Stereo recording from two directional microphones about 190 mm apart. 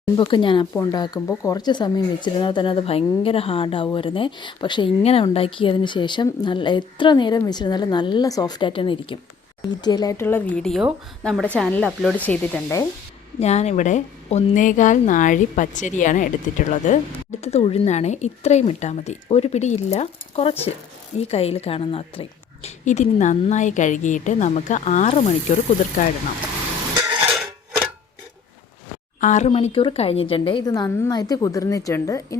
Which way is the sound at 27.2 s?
5° right (ahead or behind).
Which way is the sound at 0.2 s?
25° left (ahead or behind).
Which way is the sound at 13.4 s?
35° left (ahead or behind).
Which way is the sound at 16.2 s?
40° left (ahead or behind).